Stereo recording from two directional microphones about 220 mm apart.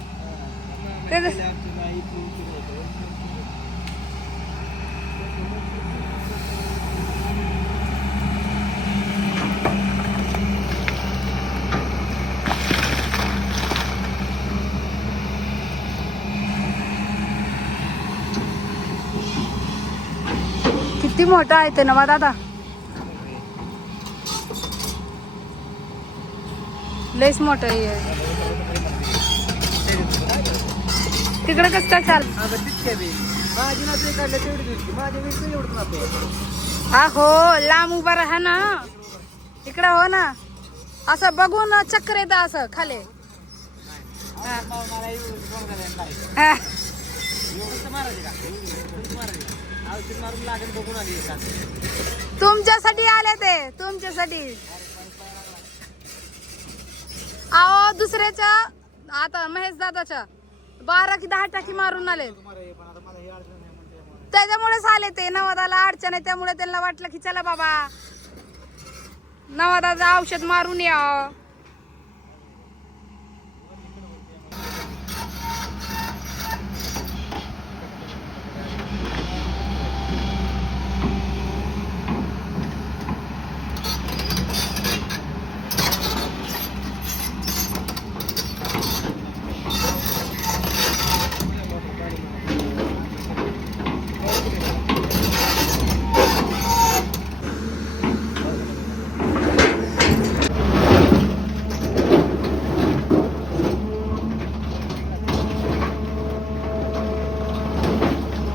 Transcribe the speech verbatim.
किती मोठा आहे ते नवा दादा, लयच मोठं आहे. तिकडे कसं काय चाल हा हो, लांब उभा राहा ना इकडे हो ना, असं बघून चक्कर येतं असं खाली. तुमच्यासाठी आले ते, तुमच्यासाठी. अहो दुसऱ्याच्या आता महेश दादाच्या बारा की दहा टाकी मारून आले, त्याच्यामुळेच आले ते. नवादाला अडचण आहे त्यामुळे त्यांना वाटलं की चला बाबा नवादाचं औषध मारून या.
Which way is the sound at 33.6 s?
15° right (ahead or behind).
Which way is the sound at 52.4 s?
15° left (ahead or behind).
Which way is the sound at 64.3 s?
15° left (ahead or behind).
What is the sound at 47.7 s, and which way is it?
Speech, centre (ahead or behind).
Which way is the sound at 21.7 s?
10° left (ahead or behind).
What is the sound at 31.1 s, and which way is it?
Speech, 10° left (ahead or behind).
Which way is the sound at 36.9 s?
5° left (ahead or behind).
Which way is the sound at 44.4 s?
5° left (ahead or behind).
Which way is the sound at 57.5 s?
20° left (ahead or behind).